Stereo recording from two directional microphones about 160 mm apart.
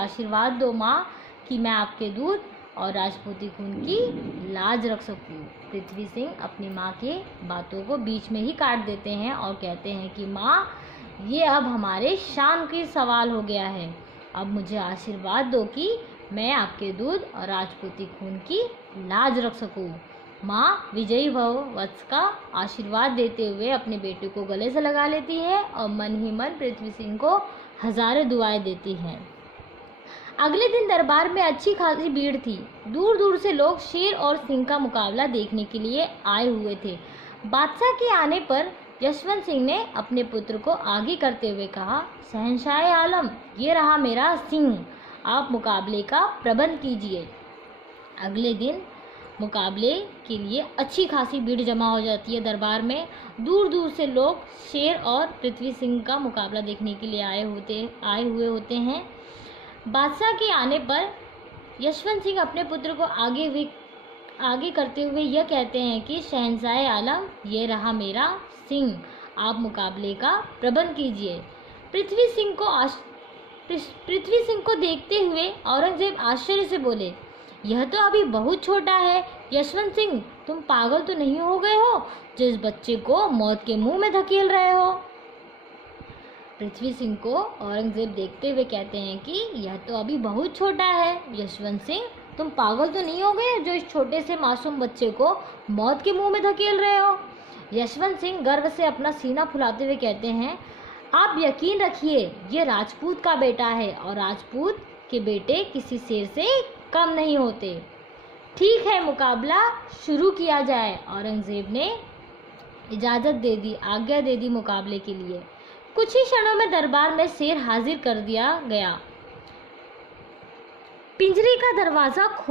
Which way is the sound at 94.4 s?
35° right (ahead or behind).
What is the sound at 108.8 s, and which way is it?
A woman's voice, 30° right (ahead or behind).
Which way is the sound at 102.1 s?
30° right (ahead or behind).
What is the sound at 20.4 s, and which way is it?
A woman's voice, 20° right (ahead or behind).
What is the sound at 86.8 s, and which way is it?
A woman's voice, 25° right (ahead or behind).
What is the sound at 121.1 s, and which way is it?
A woman's voice, 50° right (ahead or behind).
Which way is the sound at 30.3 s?
25° right (ahead or behind).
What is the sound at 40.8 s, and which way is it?
A woman's voice, 20° right (ahead or behind).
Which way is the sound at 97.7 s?
25° right (ahead or behind).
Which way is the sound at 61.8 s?
35° right (ahead or behind).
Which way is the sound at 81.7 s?
35° right (ahead or behind).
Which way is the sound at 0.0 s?
20° right (ahead or behind).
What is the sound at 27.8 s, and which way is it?
A woman's voice, 30° right (ahead or behind).